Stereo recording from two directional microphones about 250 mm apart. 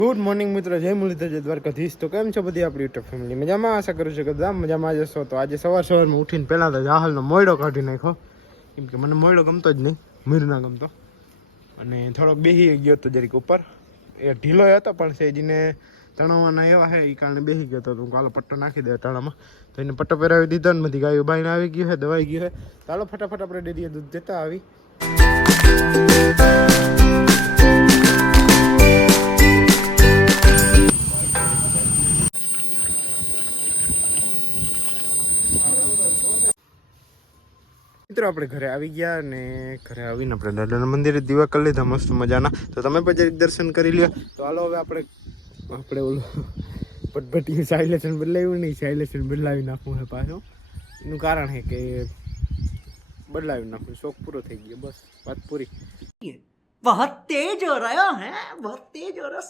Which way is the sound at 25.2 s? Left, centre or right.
Centre.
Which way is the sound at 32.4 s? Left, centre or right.
Centre.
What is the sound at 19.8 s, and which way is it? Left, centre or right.
Speech, centre.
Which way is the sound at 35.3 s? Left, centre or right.
Centre.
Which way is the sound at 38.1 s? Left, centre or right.
Centre.